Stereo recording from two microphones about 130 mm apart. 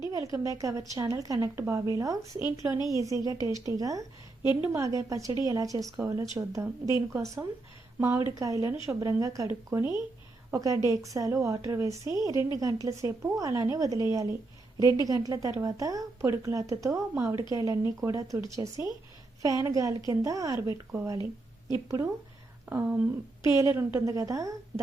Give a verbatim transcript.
Welcome back our channel connect Bobby vlogs. ఇంట్లోనే ఈజీగా టేస్టీగా ఎండు మాగాయ పచ్చడి ఎలా చేసుకోవాలో చూద్దాం. దీనికోసం మామిడికాయలను శుభ్రంగా కడుక్కొని ఒక డేక్సాలో వాటర్ వేసి రెండు గంటల సేపు అలానే వదిలేయాలి. రెండు గంటల తర్వాత పొడి క్లాత్తో మామిడికాయలన్నీ కూడా తుడిచేసి ఫ్యాన్ గాలి కింద ఆరబెట్టుకోవాలి. ఇప్పుడు పేలర్ ఉంటుంది కదా,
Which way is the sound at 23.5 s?
25° right (ahead or behind).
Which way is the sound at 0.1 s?
25° right (ahead or behind).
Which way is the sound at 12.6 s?
25° right (ahead or behind).